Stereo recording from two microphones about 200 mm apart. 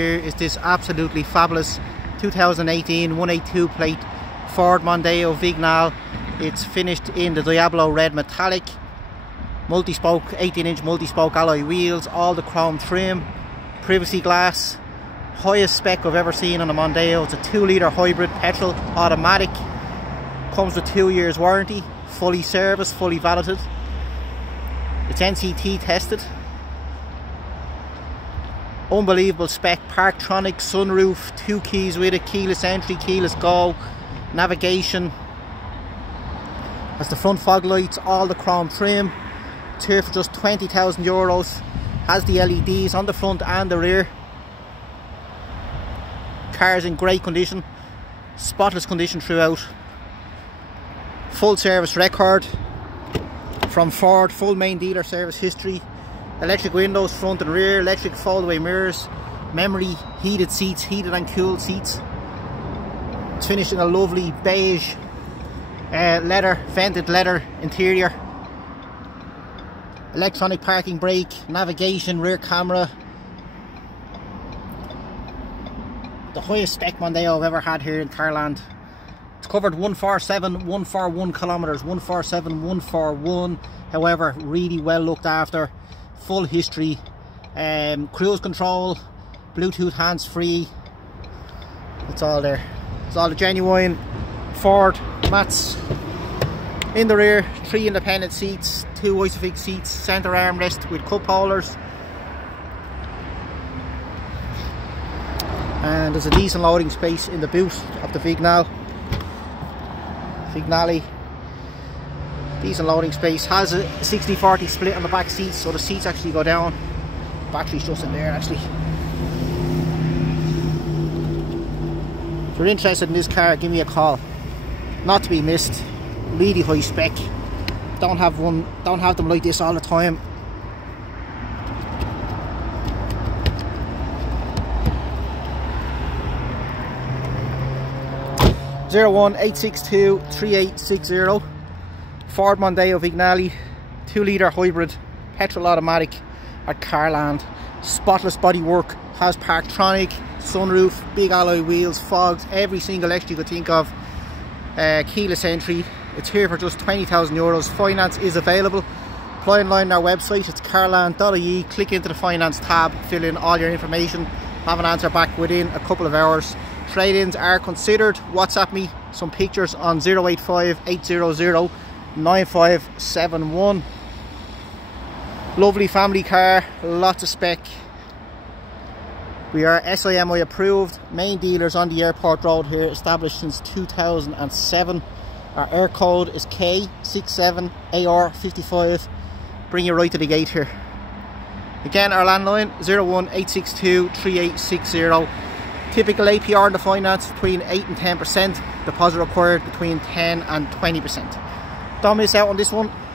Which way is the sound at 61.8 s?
40° right (ahead or behind).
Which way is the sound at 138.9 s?
15° right (ahead or behind).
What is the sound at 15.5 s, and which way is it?
Speech, 10° left (ahead or behind).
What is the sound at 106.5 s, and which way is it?
Speech, 5° left (ahead or behind).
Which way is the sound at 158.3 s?
15° right (ahead or behind).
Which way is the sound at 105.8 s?
15° right (ahead or behind).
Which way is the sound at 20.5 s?
5° left (ahead or behind).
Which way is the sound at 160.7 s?
20° right (ahead or behind).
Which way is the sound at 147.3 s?
30° right (ahead or behind).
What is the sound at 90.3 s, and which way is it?
Speech, 20° left (ahead or behind).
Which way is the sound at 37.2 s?
15° left (ahead or behind).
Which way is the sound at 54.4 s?
30° right (ahead or behind).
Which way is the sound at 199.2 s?
15° right (ahead or behind).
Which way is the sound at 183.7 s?
25° left (ahead or behind).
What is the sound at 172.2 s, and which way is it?
Speech, 5° left (ahead or behind).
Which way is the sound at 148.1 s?
10° right (ahead or behind).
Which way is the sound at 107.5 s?
45° right (ahead or behind).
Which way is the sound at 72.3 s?
25° left (ahead or behind).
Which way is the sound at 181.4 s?
20° left (ahead or behind).